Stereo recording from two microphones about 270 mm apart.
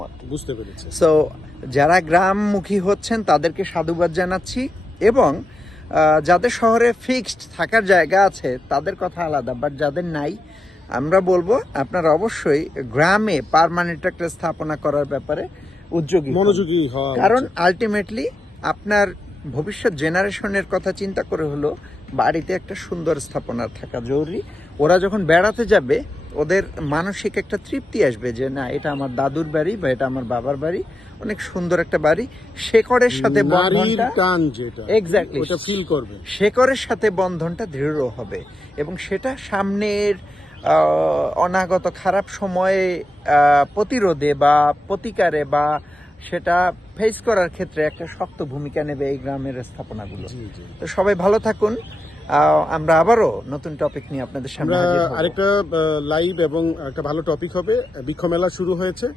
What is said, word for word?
বুঝতে পেরেছি। সো যারা গ্রামমুখী হচ্ছেন তাদেরকে সাধুবাদ জানাচ্ছি, এবং যাদের শহরে ফিক্সড থাকার জায়গা আছে তাদের কথা আলাদা, বাট যাদের নাই আমরা বলবো আপনারা অবশ্যই গ্রামে পার্মানেন্ট একটা স্থাপনা করার ব্যাপারে উদ্যোগী মনোযোগী হওয়া, কারণ আলটিমেটলি আপনার ভবিষ্যৎ জেনারেশনের কথা চিন্তা করে হলো বাড়িতে একটা সুন্দর স্থাপনা থাকা জরুরি। ওরা যখন বেড়াতে যাবে ওদের মানসিক একটা তৃপ্তি আসবে যে না এটা আমার দাদুর বাড়ি বা এটা আমার বাবার বাড়ি, অনেক সুন্দর একটা বাড়ি, শেকড়ের সাথে বন্ধনটা এক্স্যাক্টলি ওটা ফিল করবে, শেকড়ের সাথে বন্ধনটা দৃঢ় হবে, এবং সেটা সামনের অনাগত খারাপ সময়ে প্রতিরোধে বা প্রতিকারে বা সেটা ফেস করার ক্ষেত্রে একটা শক্ত ভূমিকা নেবে এই গ্রামের স্থাপনাগুলো। তো সবাই ভালো থাকুন, আমরা আবারও নতুন টপিক নিয়ে আপনাদের সামনে আরেকটা লাইভ এবং একটা ভালো টপিক হবে। বৃক্ষ মেলা শুরু হয়েছে।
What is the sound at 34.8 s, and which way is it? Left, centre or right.
Speech, centre.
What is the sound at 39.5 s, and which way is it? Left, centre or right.
A man's voice, centre.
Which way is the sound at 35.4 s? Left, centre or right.
Centre.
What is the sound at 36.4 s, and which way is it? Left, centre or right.
Speech, centre.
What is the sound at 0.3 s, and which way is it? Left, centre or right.
Speech, left.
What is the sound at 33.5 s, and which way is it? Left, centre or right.
Speech, centre.